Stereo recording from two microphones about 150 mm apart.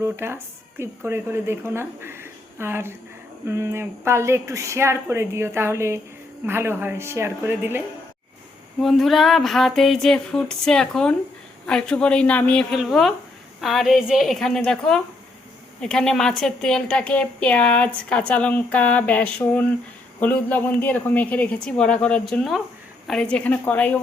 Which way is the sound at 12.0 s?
5° left (ahead or behind).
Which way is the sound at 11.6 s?
5° left (ahead or behind).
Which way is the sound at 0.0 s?
15° right (ahead or behind).